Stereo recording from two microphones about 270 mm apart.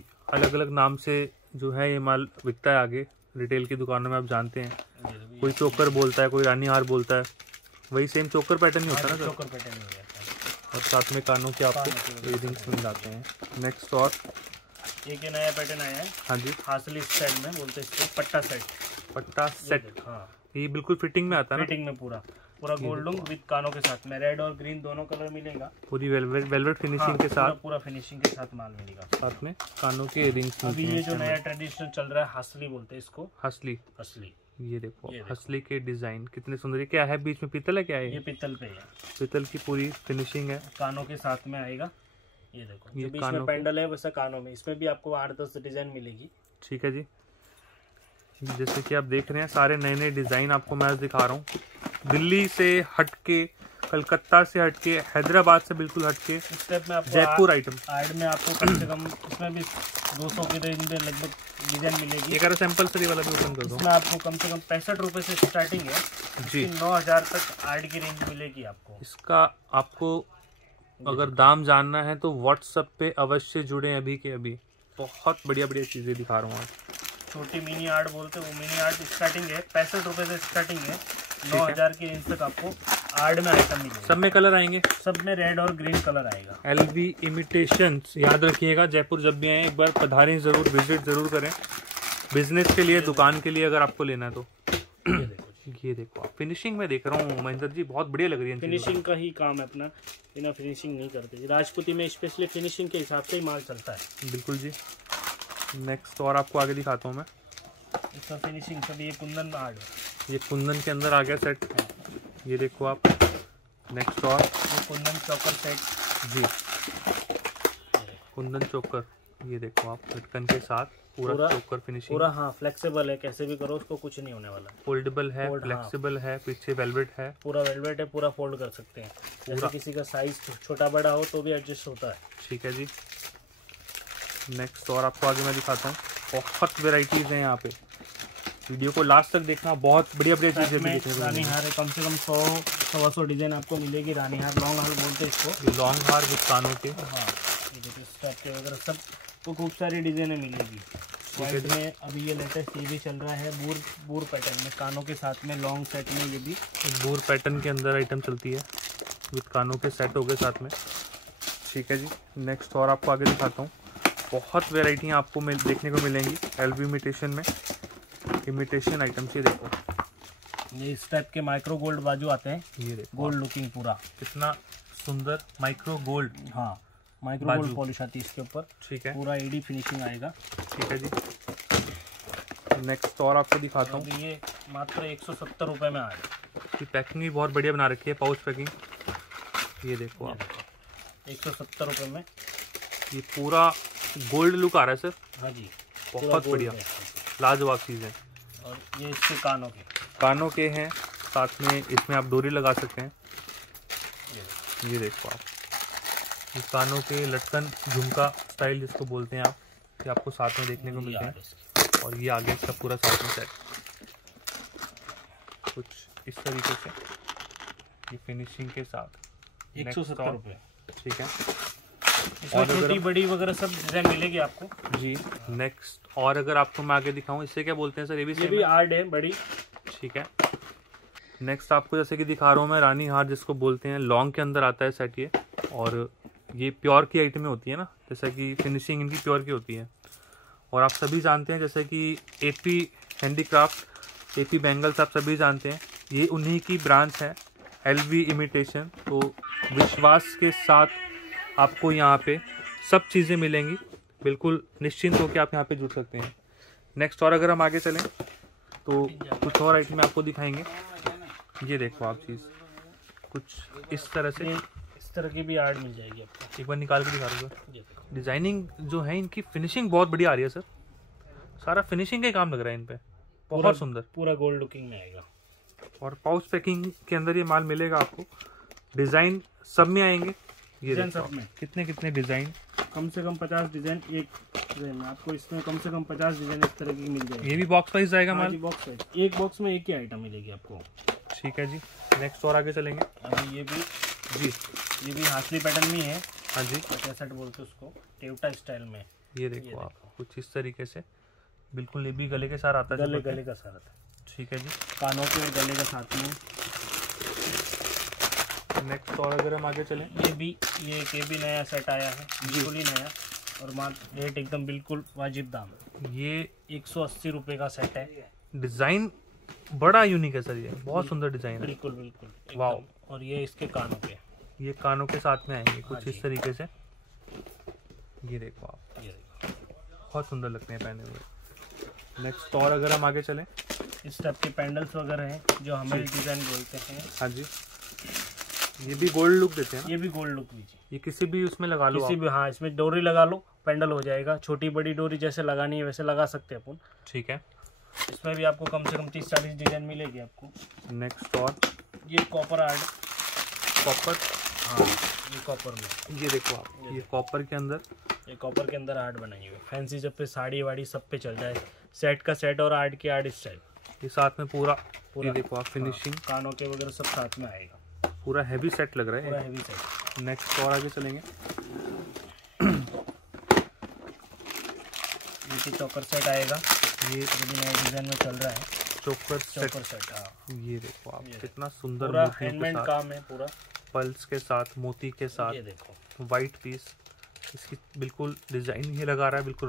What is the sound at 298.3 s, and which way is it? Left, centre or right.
Speech, centre.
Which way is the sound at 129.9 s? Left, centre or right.
Centre.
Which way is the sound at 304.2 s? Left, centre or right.
Centre.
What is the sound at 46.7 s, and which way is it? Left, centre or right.
Speech, centre.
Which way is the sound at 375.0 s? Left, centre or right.
Centre.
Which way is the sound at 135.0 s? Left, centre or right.
Centre.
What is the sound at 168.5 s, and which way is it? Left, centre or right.
Speech, centre.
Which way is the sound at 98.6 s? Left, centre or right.
Left.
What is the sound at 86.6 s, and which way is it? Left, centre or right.
A man's voice, centre.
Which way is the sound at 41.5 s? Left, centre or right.
Centre.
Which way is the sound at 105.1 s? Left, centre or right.
Centre.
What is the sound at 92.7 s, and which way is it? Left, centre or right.
A man's voice, centre.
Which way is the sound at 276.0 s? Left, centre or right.
Centre.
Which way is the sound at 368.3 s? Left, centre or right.
Centre.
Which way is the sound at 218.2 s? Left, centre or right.
Centre.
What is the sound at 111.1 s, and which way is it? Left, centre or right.
Speech, centre.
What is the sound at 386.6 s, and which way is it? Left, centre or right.
Speech, centre.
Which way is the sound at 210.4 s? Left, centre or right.
Right.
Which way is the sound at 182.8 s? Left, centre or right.
Centre.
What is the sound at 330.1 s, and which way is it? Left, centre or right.
Speech, centre.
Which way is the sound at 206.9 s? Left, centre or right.
Left.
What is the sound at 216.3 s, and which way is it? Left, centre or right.
Speech, centre.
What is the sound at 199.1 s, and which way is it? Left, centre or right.
Speech, centre.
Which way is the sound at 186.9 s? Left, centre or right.
Centre.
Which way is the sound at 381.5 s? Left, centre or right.
Centre.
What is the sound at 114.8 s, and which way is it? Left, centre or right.
Crumpling, centre.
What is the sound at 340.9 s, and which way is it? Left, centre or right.
Speech, centre.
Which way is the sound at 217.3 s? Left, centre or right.
Centre.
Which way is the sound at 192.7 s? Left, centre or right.
Left.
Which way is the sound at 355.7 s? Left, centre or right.
Centre.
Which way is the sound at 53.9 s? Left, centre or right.
Centre.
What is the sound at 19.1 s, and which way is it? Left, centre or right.
Speech, centre.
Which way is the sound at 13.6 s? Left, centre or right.
Centre.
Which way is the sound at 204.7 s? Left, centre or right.
Left.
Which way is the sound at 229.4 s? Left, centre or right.
Left.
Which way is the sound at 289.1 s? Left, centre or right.
Centre.